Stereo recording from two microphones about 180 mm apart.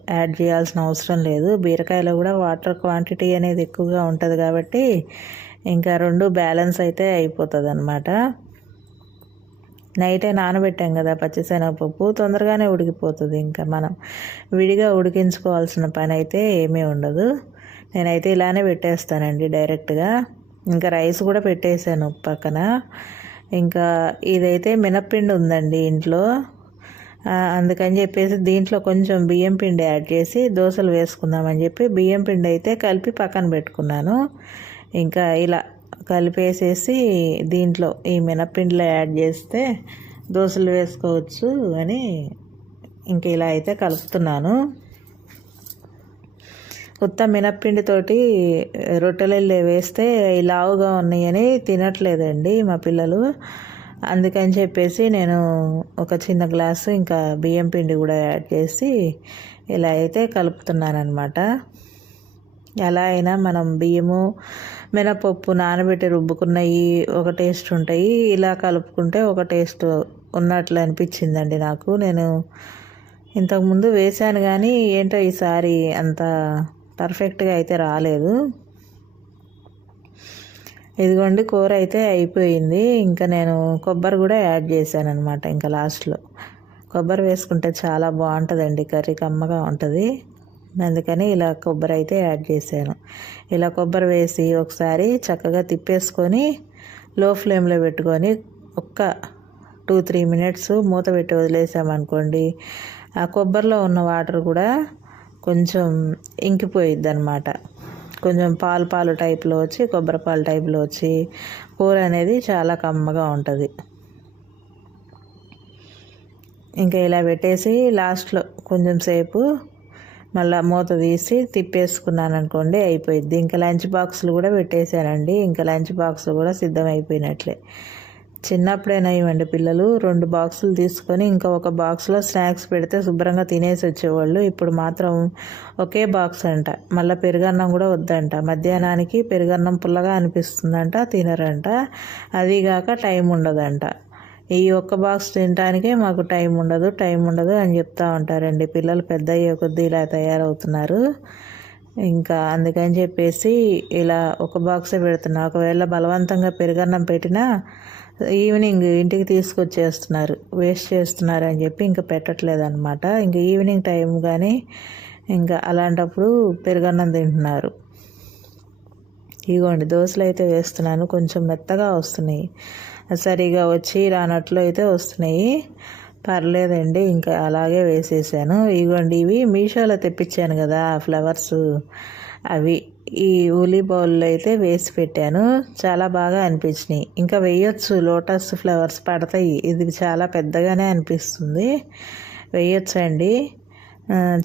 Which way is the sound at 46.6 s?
20° right (ahead or behind).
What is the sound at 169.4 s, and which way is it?
Speech, 20° right (ahead or behind).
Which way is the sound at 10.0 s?
15° right (ahead or behind).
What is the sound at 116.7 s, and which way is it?
Speech, 20° right (ahead or behind).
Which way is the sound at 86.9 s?
20° right (ahead or behind).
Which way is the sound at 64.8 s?
15° right (ahead or behind).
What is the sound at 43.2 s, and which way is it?
A woman's voice, 15° right (ahead or behind).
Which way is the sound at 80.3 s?
20° right (ahead or behind).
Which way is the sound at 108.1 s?
20° right (ahead or behind).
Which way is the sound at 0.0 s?
20° right (ahead or behind).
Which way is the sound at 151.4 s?
20° right (ahead or behind).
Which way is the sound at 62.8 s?
20° right (ahead or behind).